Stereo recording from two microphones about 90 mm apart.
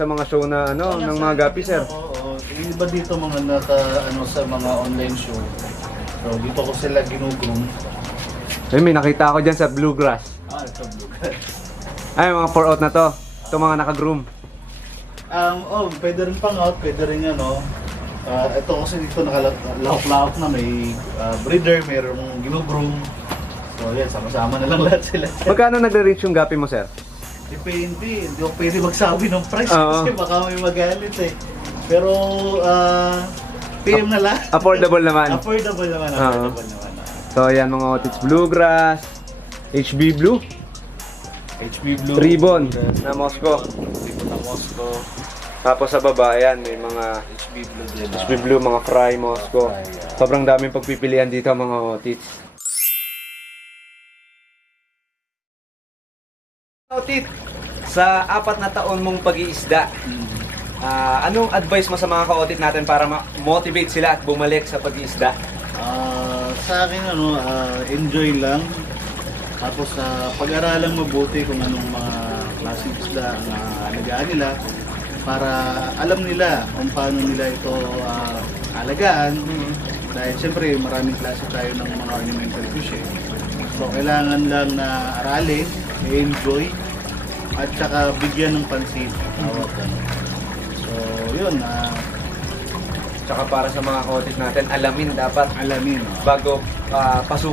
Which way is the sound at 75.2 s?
20° left (ahead or behind).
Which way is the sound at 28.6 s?
20° left (ahead or behind).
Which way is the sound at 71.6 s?
20° left (ahead or behind).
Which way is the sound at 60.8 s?
20° left (ahead or behind).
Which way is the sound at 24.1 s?
20° left (ahead or behind).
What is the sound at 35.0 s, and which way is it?
Speech, centre (ahead or behind).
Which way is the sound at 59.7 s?
5° right (ahead or behind).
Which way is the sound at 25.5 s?
15° left (ahead or behind).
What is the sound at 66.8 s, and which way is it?
A man's voice, 20° left (ahead or behind).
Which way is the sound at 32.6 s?
20° left (ahead or behind).